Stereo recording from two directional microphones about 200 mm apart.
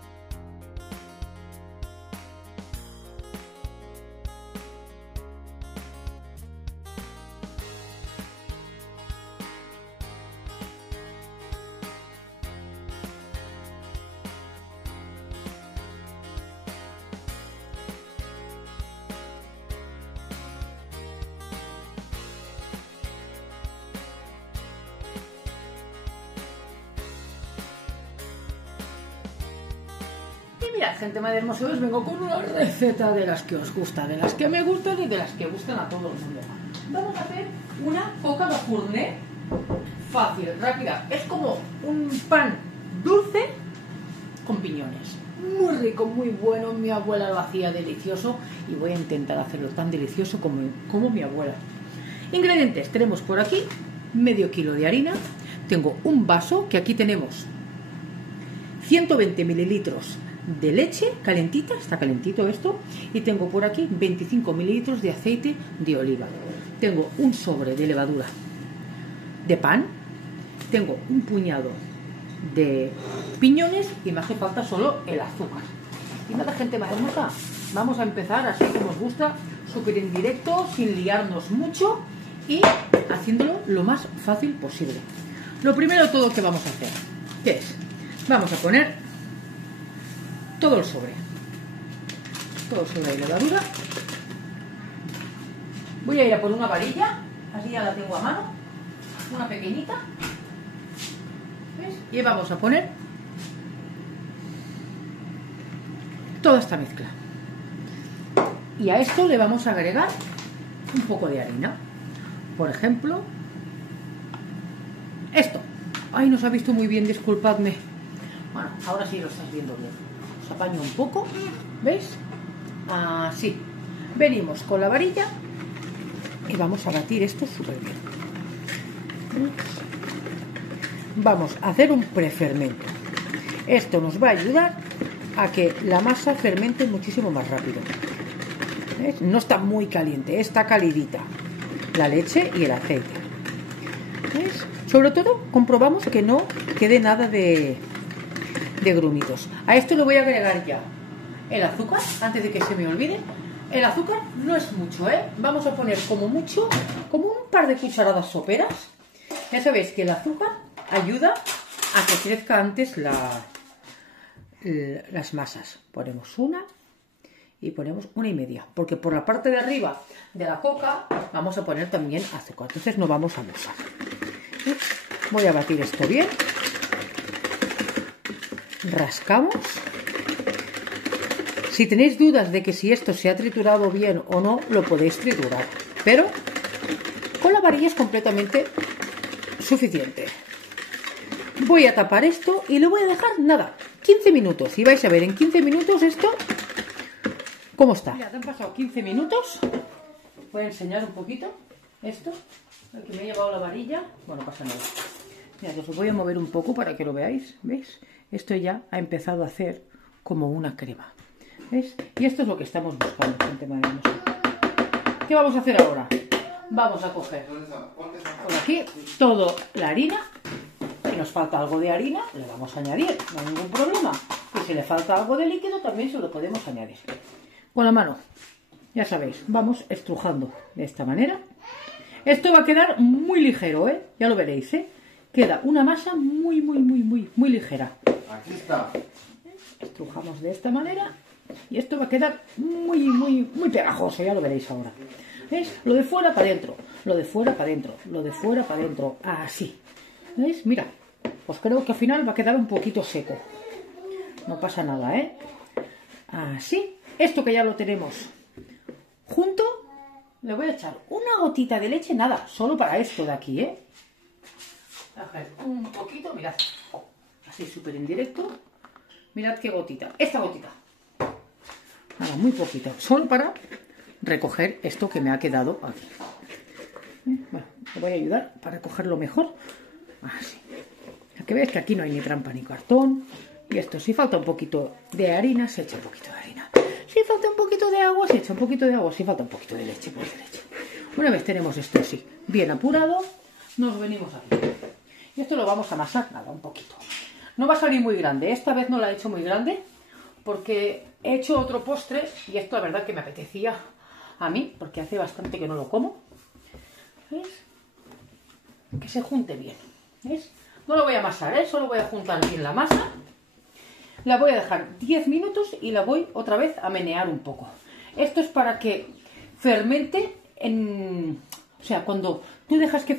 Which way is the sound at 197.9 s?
40° left (ahead or behind).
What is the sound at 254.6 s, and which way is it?
Speech, 35° left (ahead or behind).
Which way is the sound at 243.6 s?
30° left (ahead or behind).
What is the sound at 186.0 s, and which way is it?
Speech, 45° left (ahead or behind).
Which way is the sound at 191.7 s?
40° left (ahead or behind).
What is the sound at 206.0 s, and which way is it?
Speech, 50° left (ahead or behind).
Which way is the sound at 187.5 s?
35° left (ahead or behind).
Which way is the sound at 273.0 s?
50° left (ahead or behind).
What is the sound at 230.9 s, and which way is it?
Speech, 40° left (ahead or behind).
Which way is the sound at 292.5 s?
50° left (ahead or behind).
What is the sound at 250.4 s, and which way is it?
Speech, 40° left (ahead or behind).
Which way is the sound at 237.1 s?
35° left (ahead or behind).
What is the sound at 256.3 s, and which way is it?
Speech, 35° left (ahead or behind).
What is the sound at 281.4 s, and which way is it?
Speech, 45° left (ahead or behind).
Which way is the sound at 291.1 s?
45° left (ahead or behind).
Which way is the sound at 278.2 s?
40° left (ahead or behind).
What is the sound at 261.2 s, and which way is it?
Speech, 35° left (ahead or behind).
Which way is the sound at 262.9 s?
40° left (ahead or behind).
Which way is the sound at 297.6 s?
15° left (ahead or behind).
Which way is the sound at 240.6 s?
35° left (ahead or behind).